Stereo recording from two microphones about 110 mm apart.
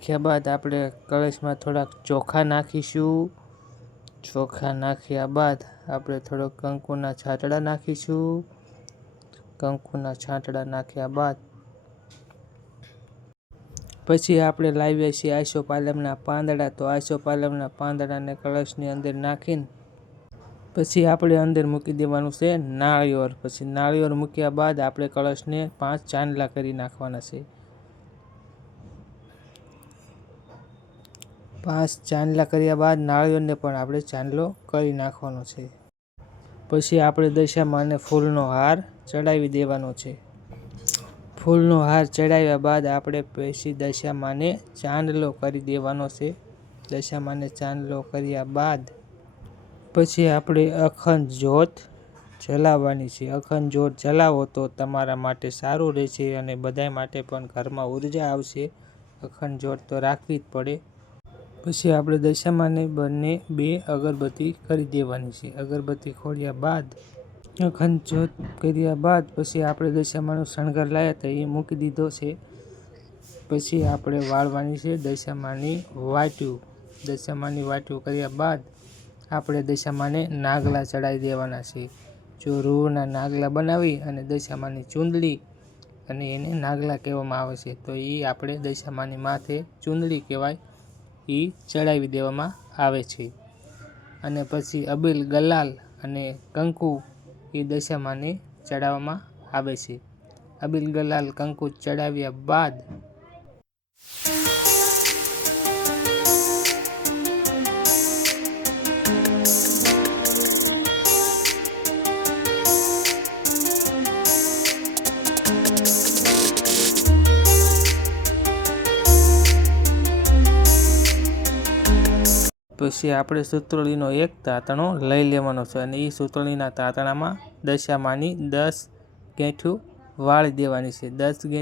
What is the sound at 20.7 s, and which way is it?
Speech, 55° left (ahead or behind).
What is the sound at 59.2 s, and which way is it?
Speech, 45° left (ahead or behind).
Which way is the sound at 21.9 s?
40° left (ahead or behind).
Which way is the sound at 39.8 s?
45° left (ahead or behind).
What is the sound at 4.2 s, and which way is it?
Speech, 50° left (ahead or behind).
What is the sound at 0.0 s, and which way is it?
Speech, 50° left (ahead or behind).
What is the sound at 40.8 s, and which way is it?
Speech, 60° left (ahead or behind).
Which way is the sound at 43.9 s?
45° left (ahead or behind).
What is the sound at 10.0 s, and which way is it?
Speech, 35° left (ahead or behind).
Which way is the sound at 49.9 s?
70° left (ahead or behind).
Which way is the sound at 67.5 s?
60° left (ahead or behind).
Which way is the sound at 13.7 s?
60° left (ahead or behind).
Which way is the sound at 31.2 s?
50° left (ahead or behind).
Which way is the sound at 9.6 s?
45° left (ahead or behind).